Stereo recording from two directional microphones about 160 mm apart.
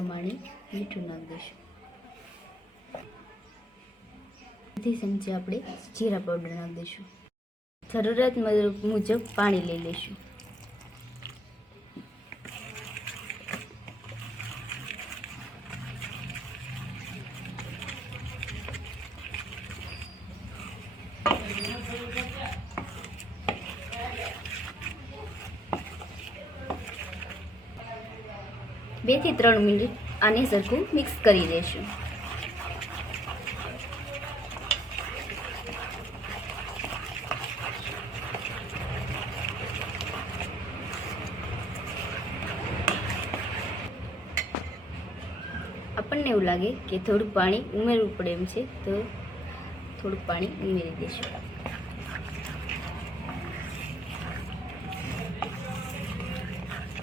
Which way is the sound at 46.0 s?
15° left (ahead or behind).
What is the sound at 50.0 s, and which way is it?
A woman's voice, 15° left (ahead or behind).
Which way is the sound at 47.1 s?
10° left (ahead or behind).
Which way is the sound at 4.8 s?
30° left (ahead or behind).